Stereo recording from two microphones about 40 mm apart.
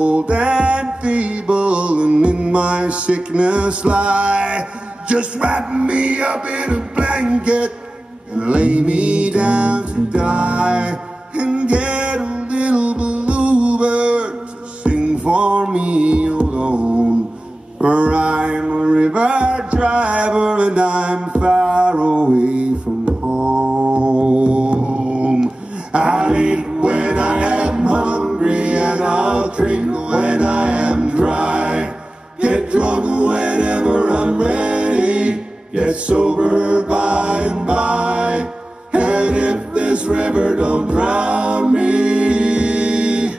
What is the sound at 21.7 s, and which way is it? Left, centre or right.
Music, right.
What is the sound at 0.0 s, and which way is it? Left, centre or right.
Mantra, right.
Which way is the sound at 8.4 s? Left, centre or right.
Right.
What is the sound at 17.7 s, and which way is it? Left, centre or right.
Mantra, right.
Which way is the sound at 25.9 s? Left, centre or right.
Right.